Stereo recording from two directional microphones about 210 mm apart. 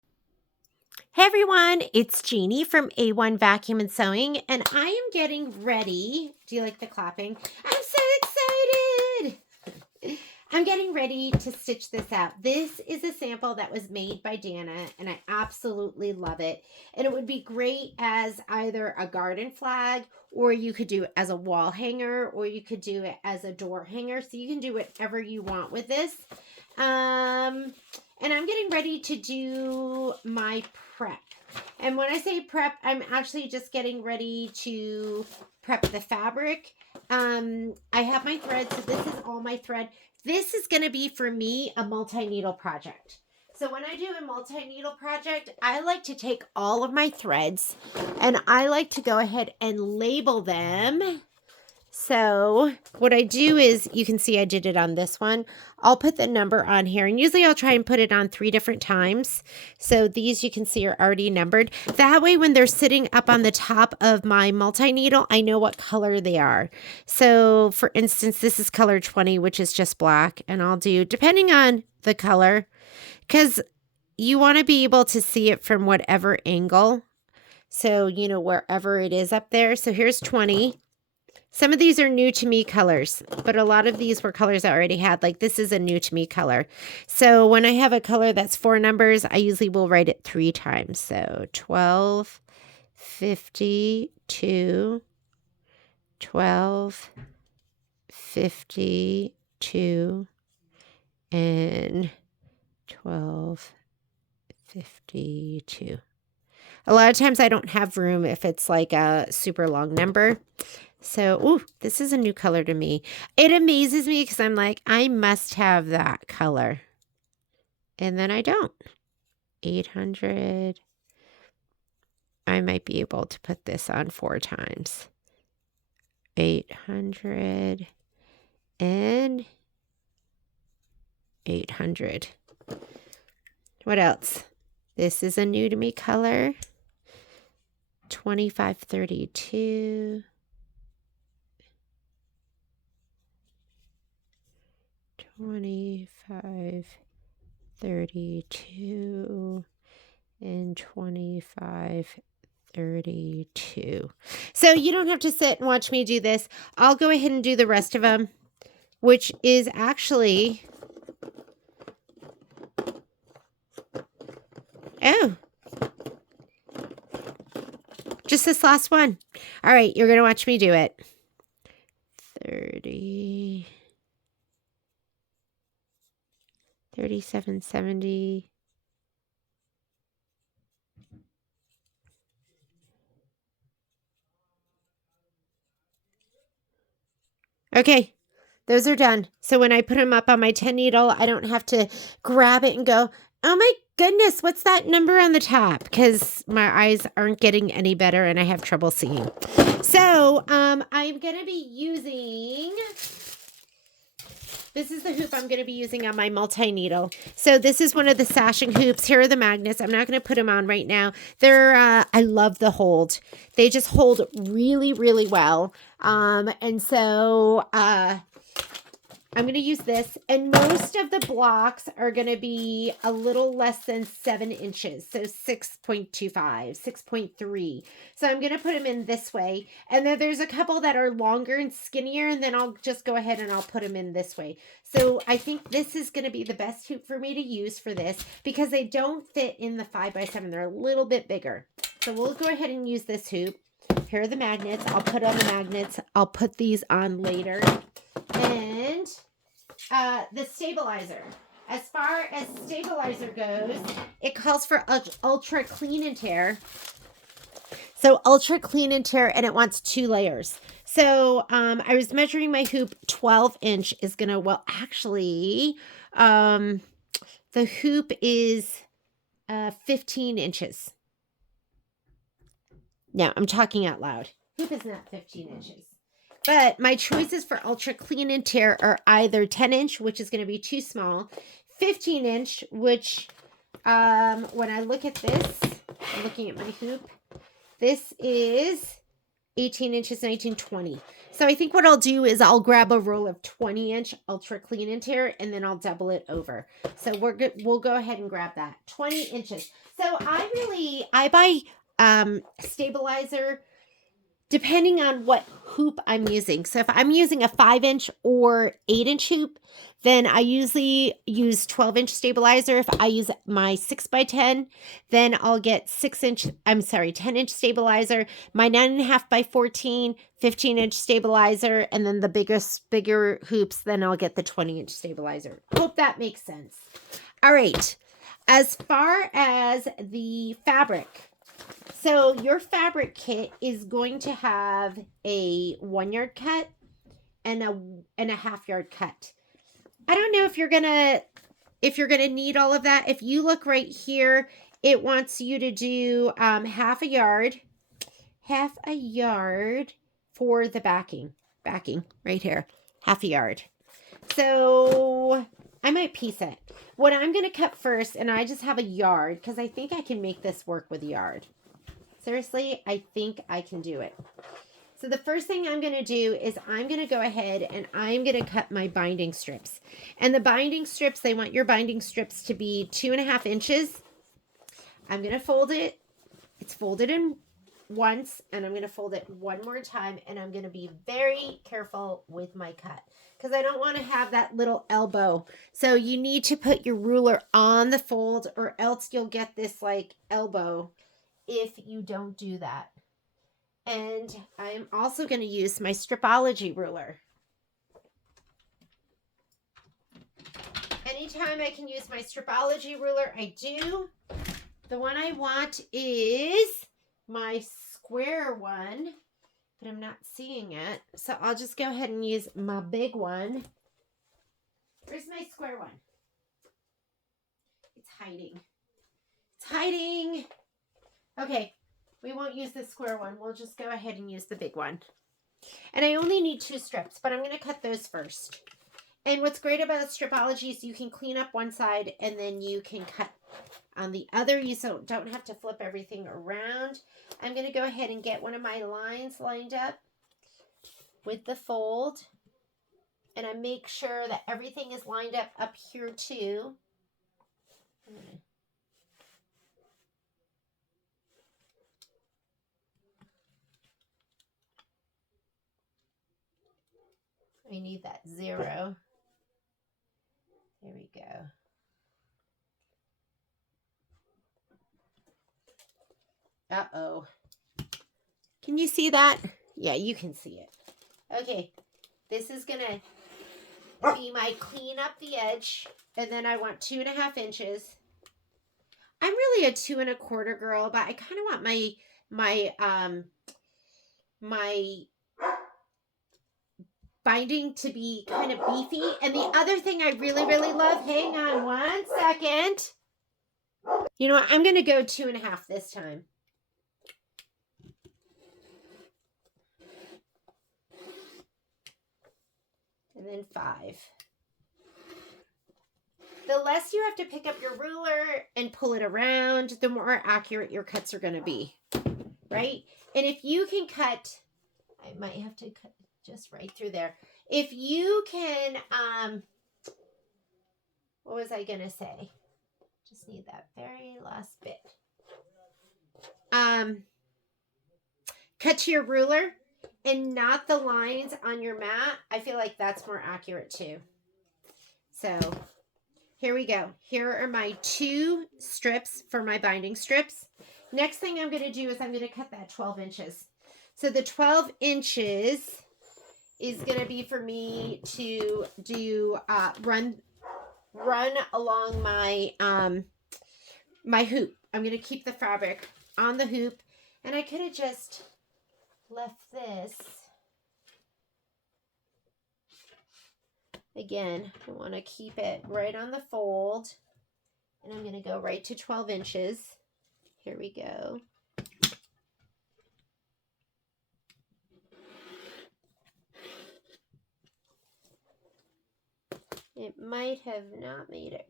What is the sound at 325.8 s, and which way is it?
A woman's voice, 45° right (ahead or behind).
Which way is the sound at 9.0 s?
50° right (ahead or behind).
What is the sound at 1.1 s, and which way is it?
A woman's voice, 5° left (ahead or behind).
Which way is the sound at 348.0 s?
45° right (ahead or behind).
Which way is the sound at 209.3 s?
45° right (ahead or behind).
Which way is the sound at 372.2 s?
40° right (ahead or behind).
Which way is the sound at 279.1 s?
40° right (ahead or behind).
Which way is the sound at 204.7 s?
50° right (ahead or behind).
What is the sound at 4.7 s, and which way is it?
A child's voice, 40° right (ahead or behind).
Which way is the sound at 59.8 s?
35° right (ahead or behind).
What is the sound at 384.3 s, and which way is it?
Speech, 45° right (ahead or behind).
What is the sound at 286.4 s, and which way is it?
Speech, 50° right (ahead or behind).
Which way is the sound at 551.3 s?
25° right (ahead or behind).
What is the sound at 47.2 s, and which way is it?
Speech, 30° right (ahead or behind).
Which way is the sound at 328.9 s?
45° right (ahead or behind).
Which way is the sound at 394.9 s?
50° right (ahead or behind).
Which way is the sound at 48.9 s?
15° left (ahead or behind).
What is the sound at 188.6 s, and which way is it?
Speech, 15° right (ahead or behind).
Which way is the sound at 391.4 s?
30° right (ahead or behind).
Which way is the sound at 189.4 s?
35° right (ahead or behind).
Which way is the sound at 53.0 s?
40° right (ahead or behind).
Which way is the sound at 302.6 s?
35° right (ahead or behind).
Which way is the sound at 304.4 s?
45° right (ahead or behind).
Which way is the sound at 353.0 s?
30° right (ahead or behind).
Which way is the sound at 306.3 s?
50° right (ahead or behind).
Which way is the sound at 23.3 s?
45° right (ahead or behind).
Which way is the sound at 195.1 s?
45° right (ahead or behind).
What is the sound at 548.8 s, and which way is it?
A woman's voice, 50° right (ahead or behind).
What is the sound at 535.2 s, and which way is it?
A woman's voice, 50° right (ahead or behind).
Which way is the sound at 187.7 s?
40° right (ahead or behind).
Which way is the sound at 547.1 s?
40° right (ahead or behind).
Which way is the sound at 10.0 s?
45° right (ahead or behind).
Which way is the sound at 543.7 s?
50° right (ahead or behind).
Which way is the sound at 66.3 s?
40° right (ahead or behind).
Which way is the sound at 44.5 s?
15° right (ahead or behind).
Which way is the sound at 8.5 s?
45° right (ahead or behind).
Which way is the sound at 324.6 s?
40° right (ahead or behind).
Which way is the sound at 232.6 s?
45° right (ahead or behind).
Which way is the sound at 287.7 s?
45° right (ahead or behind).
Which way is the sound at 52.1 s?
10° left (ahead or behind).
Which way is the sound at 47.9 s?
15° right (ahead or behind).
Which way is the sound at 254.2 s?
40° right (ahead or behind).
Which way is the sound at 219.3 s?
45° right (ahead or behind).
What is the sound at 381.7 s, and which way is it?
Speech, 15° right (ahead or behind).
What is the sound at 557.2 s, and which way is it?
A woman's voice, 35° right (ahead or behind).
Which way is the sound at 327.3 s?
50° right (ahead or behind).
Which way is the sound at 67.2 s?
55° right (ahead or behind).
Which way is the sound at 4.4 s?
10° right (ahead or behind).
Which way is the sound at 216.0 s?
20° left (ahead or behind).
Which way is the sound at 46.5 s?
Centre (ahead or behind).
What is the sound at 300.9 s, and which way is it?
A child's voice, 35° right (ahead or behind).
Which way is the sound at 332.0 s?
35° right (ahead or behind).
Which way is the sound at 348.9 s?
45° right (ahead or behind).